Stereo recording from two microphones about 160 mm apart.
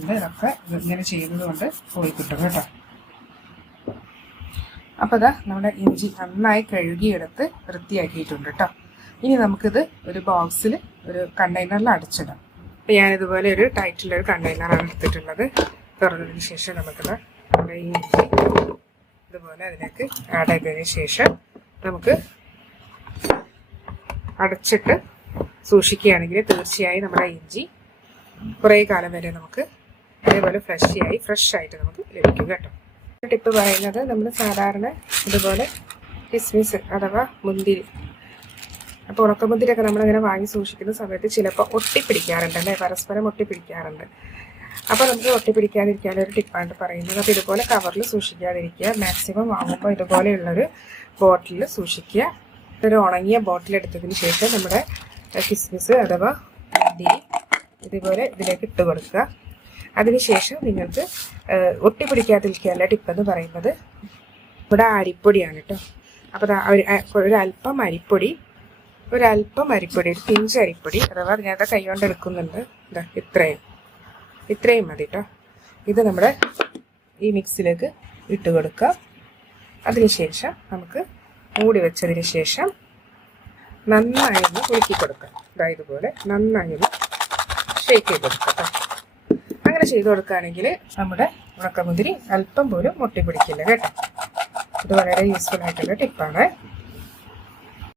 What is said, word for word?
ഇതൊക്കെ ഇങ്ങനെ ചെയ്യുന്നത് കൊണ്ട് പോയി കിട്ടും കേട്ടോ. അപ്പോൾ ഇതാ നമ്മുടെ ഇഞ്ചി നന്നായി കഴുകിയെടുത്ത് വൃത്തിയാക്കിയിട്ടുണ്ട് കേട്ടോ. ഇനി നമുക്കിത് ഒരു ബോക്സിൽ ഒരു കണ്ടെയ്നറിൽ അടച്ചിടാം. അപ്പോൾ ഞാനിതുപോലെ ഒരു ടൈറ്റിലൊരു കണ്ടെയ്നറാണ് എടുത്തിട്ടുള്ളത്. തുറന്നതിന് ശേഷം നമുക്കിത് നമ്മുടെ ഈ ഇഞ്ചി ഇതുപോലെ അതിലേക്ക് ആഡ് ചെയ്തതിന് ശേഷം നമുക്ക് അടച്ചിട്ട് സൂക്ഷിക്കുകയാണെങ്കിൽ തീർച്ചയായും നമ്മുടെ ഇഞ്ചി കുറേ കാലം വരെ നമുക്ക് അതേപോലെ ഫ്രഷിയായി ഫ്രഷ് ആയിട്ട് നമുക്ക് ലഭിക്കും കേട്ടോ. ടിപ്പ് പറയുന്നത് നമ്മൾ സാധാരണ ഇതുപോലെ കിസ്മിസ് അഥവാ മുന്തിരി, അപ്പോൾ ഉണക്കമുന്തിരിയൊക്കെ നമ്മളിങ്ങനെ വാങ്ങി സൂക്ഷിക്കുന്ന സമയത്ത് ചിലപ്പോൾ ഒട്ടിപ്പിടിക്കാറുണ്ട് അല്ലേ, പരസ്പരം ഒട്ടിപ്പിടിക്കാറുണ്ട്. അപ്പോൾ നമുക്ക് ഒട്ടിപ്പിടിക്കാതിരിക്കാനൊരു ടിപ്പാണ് പറയുന്നത്. അപ്പോൾ ഇതുപോലെ കവറിൽ സൂക്ഷിക്കാതിരിക്കുക. മാക്സിമം വാങ്ങുമ്പോൾ ഇതുപോലെയുള്ളൊരു ബോട്ടിൽ സൂക്ഷിക്കുക. ഒരു ഉണങ്ങിയ ബോട്ടിൽ എടുത്തതിന് ശേഷം നമ്മുടെ കിസ്മിസ് അഥവാ മുന്തിരി ഇതുപോലെ ഇതിലേക്ക് ഇട്ട് കൊടുക്കുക. അതിനുശേഷം നിങ്ങൾക്ക് ഒട്ടിപ്പിടിക്കാതിരിക്കാനുള്ള ടിപ്പെന്ന് പറയുന്നത് ഇവിടെ അരിപ്പൊടിയാണ് കേട്ടോ. അപ്പോൾ ഒരല്പം അരിപ്പൊടി ഒരല്പം അരിപ്പൊടി ഒരു പിഞ്ച് അരിപ്പൊടി അഥവാ ഞാനത് കൈ കൊണ്ട് എടുക്കുന്നുണ്ട്. ഇതാ ഇത്രയും ഇത്രയും മതി കേട്ടോ. ഇത് നമ്മുടെ ഈ മിക്സിലേക്ക് ഇട്ട് കൊടുക്കുക. അതിനുശേഷം നമുക്ക് മൂടി വെച്ചതിന് ശേഷം നന്നായി ഒന്ന് കുലുക്കി കൊടുക്കാം. ഇതാ ഇതുപോലെ നന്നായി ഒന്ന് ഷേക്ക് ചെയ്ത് കൊടുക്കാം കേട്ടോ. അങ്ങനെ ചെയ്ത് കൊടുക്കുകയാണെങ്കിൽ നമ്മുടെ ഉണക്കമുന്തിരി അല്പം പോലും ഒട്ടിപ്പിടിക്കില്ല കേട്ടോ. ഇത് വളരെ യൂസ്ഫുൾ ആയിട്ടുള്ള ടിപ്പാണ്.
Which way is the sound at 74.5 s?
10° right (ahead or behind).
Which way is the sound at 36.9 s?
Centre (ahead or behind).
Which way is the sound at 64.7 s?
10° right (ahead or behind).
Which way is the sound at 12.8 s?
10° right (ahead or behind).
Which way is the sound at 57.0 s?
10° left (ahead or behind).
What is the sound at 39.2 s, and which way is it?
A woman's voice, centre (ahead or behind).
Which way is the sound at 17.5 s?
10° right (ahead or behind).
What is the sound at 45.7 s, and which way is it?
A woman's voice, 5° left (ahead or behind).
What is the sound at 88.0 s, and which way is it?
Speech, 5° left (ahead or behind).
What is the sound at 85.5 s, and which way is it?
A woman's voice, 15° right (ahead or behind).